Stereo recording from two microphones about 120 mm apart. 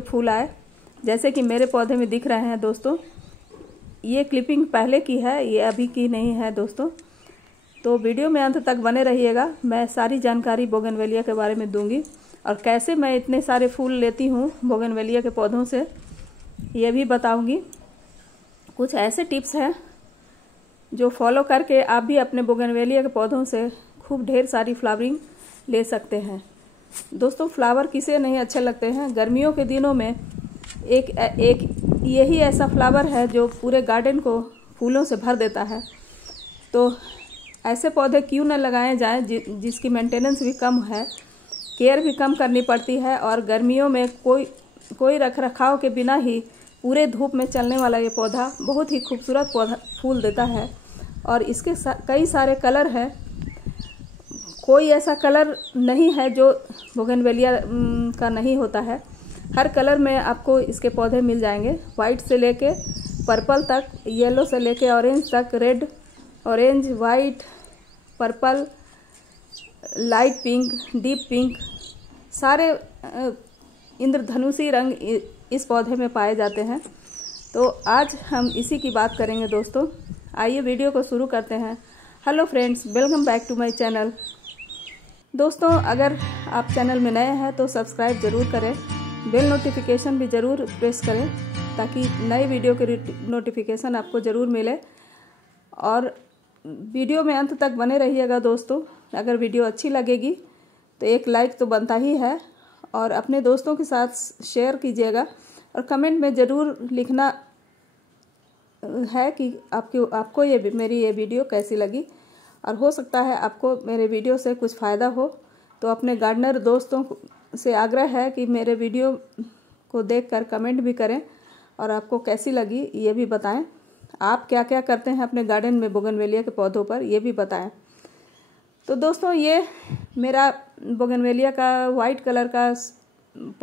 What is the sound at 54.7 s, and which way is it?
Speech, 20° left (ahead or behind).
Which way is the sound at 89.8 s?
15° left (ahead or behind).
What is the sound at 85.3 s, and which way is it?
A woman's voice, 15° left (ahead or behind).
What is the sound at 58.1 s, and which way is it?
Speech, 20° left (ahead or behind).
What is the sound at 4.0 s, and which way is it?
A woman's voice, 15° left (ahead or behind).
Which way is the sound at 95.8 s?
15° left (ahead or behind).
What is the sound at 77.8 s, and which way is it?
A woman's voice, 20° left (ahead or behind).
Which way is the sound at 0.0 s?
20° left (ahead or behind).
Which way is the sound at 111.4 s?
25° left (ahead or behind).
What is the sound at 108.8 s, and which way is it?
A woman's voice, 30° left (ahead or behind).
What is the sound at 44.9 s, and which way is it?
Speech, 20° left (ahead or behind).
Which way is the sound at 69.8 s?
25° left (ahead or behind).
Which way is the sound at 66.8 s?
25° left (ahead or behind).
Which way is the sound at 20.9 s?
10° left (ahead or behind).